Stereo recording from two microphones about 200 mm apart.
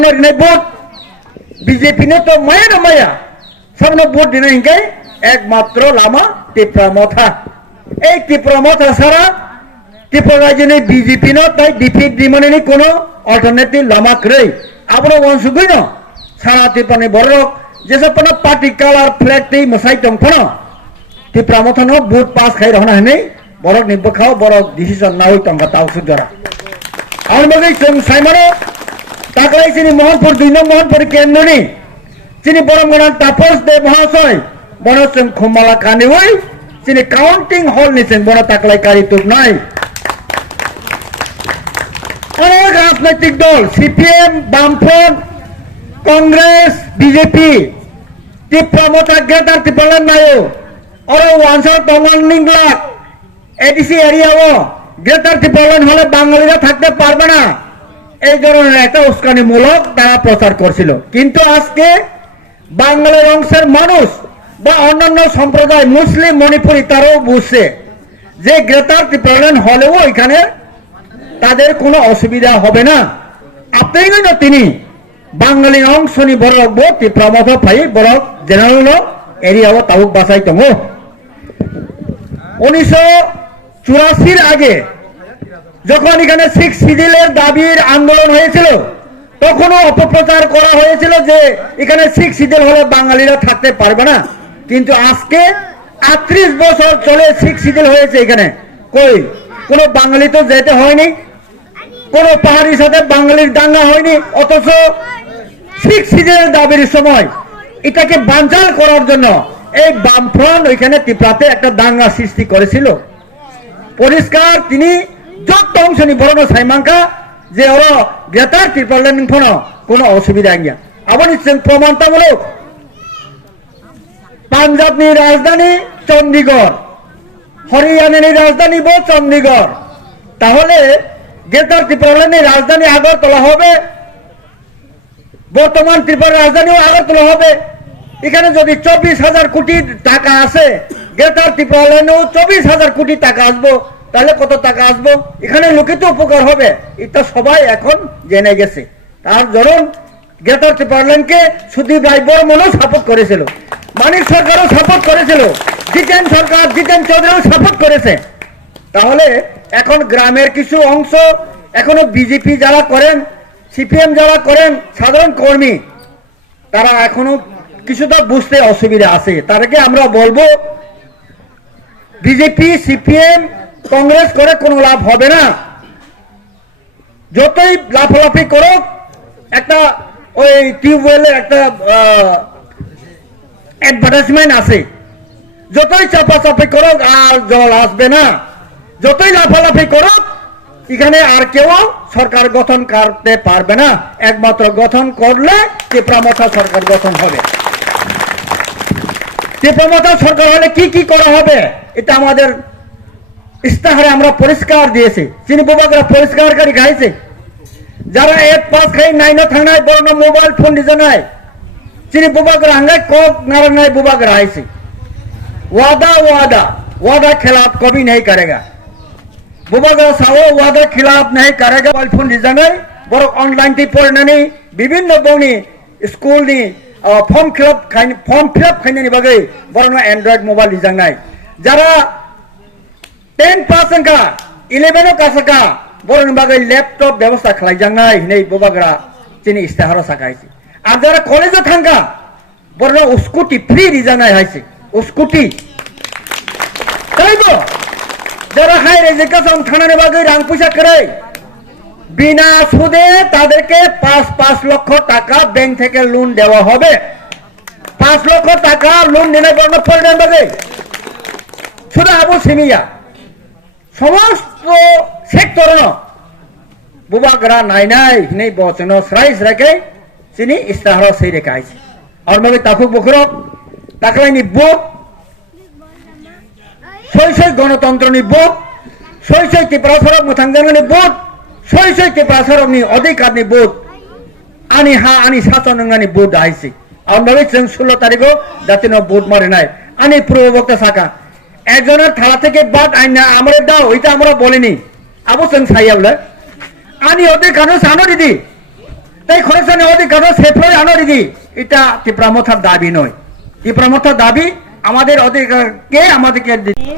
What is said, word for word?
Vote BJP ने तो माया न माया सबने भोट दिन हिंके एकमात्र लामा टिप्रा मथा এই टिप्रा मथा ছাড়া ত্রিপুরা রাজ্যে বিজেপি न তাই ডিফিট দিমানে কোনো অল্টারনেটিভ লাमा রে আমরা ওয়ানসুগৈ ন সারা ত্রিপুরানি বড়ক যেসবনা পার্টি কালার ফ্ল্যাগ তে মসাই তংফন ত্রিপুরা মथा न ভোট পাস খাই रहना है बरक नि बखाव बरक डिसिजन ना होई तंगा ताव सुजरा आउन बगै जों साइमानो ताकलाय सिनि मोहनपुर दुई नং मोहनपुर केन्द्रनि सिनि बरमगना तापस दे महाशय बनो जों खुमाला कानिवै सिनि काउंटिंग हॉल नि जों बनो ताकलाय कारि तुबनाय अनेक राजनैतिक दल सीपीएम बामफ्रंट कांग्रेस बीजेपी ত্রিপুরা মথা गेटार ত্রিপুরা नायो और वानसार तंगन निंगला एडिसी एरियाओ ग्रेटर ত্রিপুরান হলে বাঙালিরা থাকতে পারবে না এই ধরনের একটা উস্কানিমূলক তারা প্রচার করছিল কিন্তু আজকে বাঙালির অংশের মানুষ বা অন্যান্য সম্প্রদায় মুসলিম মণিপুরি তারাও বুঝছে যে গ্রেটার ত্রিপুরান হলেও এখানে তাদের কোনো অসুবিধা হবে না আপনি না তিনি বাঙালি অংশনি বড় ত্রিপুরা মথা ফাই বড় জেনারেল এরিয়াও তাও বাসাই দङ উনিশশো চুরাশির আগে যখন এখানে সিক্স সিডিলের দাবির আন্দোলন হয়েছিল তখনও অপপ্রচার করা হয়েছিল যে এখানে সিক্স সিডিল হলে বাঙালিরা থাকতে পারবে না কিন্তু আজকে আটত্রিশ বছর চলে সিক্স সিডিল হয়েছে এখানে কই কোনো বাঙালি তো যেতে হয়নি কোনো পাহাড়ির সাথে বাঙালির দাঙ্গা হয়নি অথচ সিক্স সিডিলের দাবির সময় এটাকে বানচাল করার জন্য এই বামফ্রন্ট ওইখানে ত্রিপুরাতে একটা দাঙ্গা সৃষ্টি করেছিল পরিষ্কার তিনি যত অংশনি বড় সাইমাঙ্কা যে ওরা গ্রেটার ত্রিপুরান ফোন কোনো অসুবিধা গিয়া আবার প্রমাণতামূলক পাঞ্জাবনি রাজধানী চণ্ডীগড় হরিয়ানানি রাজধানী বো চণ্ডীগড় তাহলে গ্রেটার ত্রিপুরানের রাজধানী আগরতলা হবে বর্তমান ত্রিপুরার রাজধানীও আগরতলা হবে এখানে যদি চব্বিশ হাজার কোটি টাকা আছে গ্রেটার ত্রিপুরানেও চব্বিশ হাজার কোটি টাকা আসবো তাহলে কত টাকা আসবো এখানে লোকে তো উপকার হবে এটা সবাই এখন জেনে গেছে তার ধরুন গ্রেটার ত্রিপুরানকে সুদীপ রায় বর্মনও সাপোর্ট করেছিল মানিক সরকারও সাপোর্ট করেছিল জিতেন সরকার জিতেন চৌধুরীও সাপোর্ট করেছে তাহলে এখন গ্রামের কিছু অংশ এখনো বিজেপি যারা করেন সিপিএম যারা করেন সাধারণ কর্মী তারা এখনো কিছুটা বুঝতে অসুবিধা আছে তাদেরকে আমরা বলবো বিজেপি সিপিএম কংগ্রেস করে কোনো লাভ হবে না। যতই লাফালাফি করো, একটা ওই টিউবওয়েলের একটা অ্যাডভার্টাইজমেন্ট আছে, যতই চাপাচাপি করো আর জল আসবে না। যতই লাফালাফি করো, এখানে আর কেউ সরকার গঠন করতে পারবে না। একমাত্র গঠন করলে তীব্রমাত্রা সরকার গঠন হবে। তীব্রমাত্রা সরকার হলে কি কি করা হবে এটা আমাদের ইস্তাহারে আমরা পরিষ্কার দিয়েছি। চিনি বাবারা পরিষ্কার করে খাইছে, যারা এক পাঁচ খাই নাইন থানায় বড় মোবাইল ফোন দিতে নাই, চিনি বাবারা হাঙ্গায় কক নারা নাই বাবারা আইছে। वादा वादा वादा खिलाफ कभी नहीं करेगा। बुबागरा साओ वादा खिलाफ नहीं करेगा। मोबाइल फोन डिजाइनर बरक ऑनलाइन टी पढ़नानै विभिन्न बौनी स्कूल नि फॉर्म फिलअप खाइन फॉर्म फिलअप खाइनानि बागै बरनो एंड्रॉइड मोबाइल डिजाइननाय जरा टेन परसेंट का इलेवन का सका बरनो बागै लैपटॉप व्यवस्था खालायजांनाय नै बुबागरा चिनि इस्ताहार साकायसि। आर जरा कॉलेज थांगा बरनो स्कूटी फ्री डिजाइननाय हायसि। स्कूटी ताइबो जरा हायर एजुकेशन थानानि बागै रां पैसा करे बिना सुदे तादेरके पाँच पाँच लक्ष टाका बैंक थेके लोन देवा होबे। पाँच लक्ष टाका लोन दिने बरनो पढ़नाय बागै शुधु आबो सेमिया समस्त सेक्टर बुबागरा नायनाय नै बचनो स्राय स्रायके सिनि इस्ताहार सै रेखायसि। और माबे ताफुक बखरक ताकलाइनि बुक सय सय गणतन्त्रनि बुक सय सय टिप्रासरक मोथांजानानि बुक सय सय टिप्रासरकनि अधिकारनि बुक आनि हा आनि शासन नंगानि बुक दाइसि। और माबे जों षोलो तारिखआव जातिनो बुक मारिनाय आनि पूर्वबक्ता साका एकजনের थाला থেকে বাদ আইনা আমরে দাও এটা আমরা বলিনি আবু जों सायावले आनि अधिकारनो सानो दिदि তাই খরচানি अधिकारनो सेफ्रय आनो दिदि এটা টিপ্রামথার দাবি নয়। তীব্রমাত্রার দাবি আমাদের অধিকারকে আমাদেরকে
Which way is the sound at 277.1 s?
45° left (ahead or behind).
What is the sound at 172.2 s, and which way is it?
A man's voice, 45° left (ahead or behind).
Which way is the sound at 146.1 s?
35° left (ahead or behind).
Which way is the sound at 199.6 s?
40° left (ahead or behind).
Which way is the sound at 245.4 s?
30° left (ahead or behind).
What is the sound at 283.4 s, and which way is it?
A man's voice, 50° left (ahead or behind).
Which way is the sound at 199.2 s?
40° left (ahead or behind).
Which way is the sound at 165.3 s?
45° left (ahead or behind).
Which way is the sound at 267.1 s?
45° left (ahead or behind).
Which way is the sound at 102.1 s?
40° left (ahead or behind).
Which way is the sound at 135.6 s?
40° left (ahead or behind).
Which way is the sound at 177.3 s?
45° left (ahead or behind).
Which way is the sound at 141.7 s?
40° left (ahead or behind).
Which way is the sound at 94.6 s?
45° left (ahead or behind).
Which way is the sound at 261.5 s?
15° left (ahead or behind).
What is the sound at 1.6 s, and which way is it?
A man's voice, 45° left (ahead or behind).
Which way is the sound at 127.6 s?
45° left (ahead or behind).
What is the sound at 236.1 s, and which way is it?
A man's voice, 45° left (ahead or behind).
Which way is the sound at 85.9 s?
40° left (ahead or behind).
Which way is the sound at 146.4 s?
45° left (ahead or behind).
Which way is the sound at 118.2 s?
45° left (ahead or behind).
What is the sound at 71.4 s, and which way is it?
A man's voice, 45° left (ahead or behind).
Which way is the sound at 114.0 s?
45° left (ahead or behind).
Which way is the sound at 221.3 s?
55° left (ahead or behind).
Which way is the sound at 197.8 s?
35° left (ahead or behind).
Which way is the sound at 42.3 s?
50° left (ahead or behind).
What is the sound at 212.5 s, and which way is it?
A man's voice, 40° left (ahead or behind).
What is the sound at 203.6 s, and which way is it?
A man's voice, 45° left (ahead or behind).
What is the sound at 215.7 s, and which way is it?
A man's voice, 45° left (ahead or behind).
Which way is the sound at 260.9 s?
Centre (ahead or behind).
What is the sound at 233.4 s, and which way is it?
A man's voice, 45° left (ahead or behind).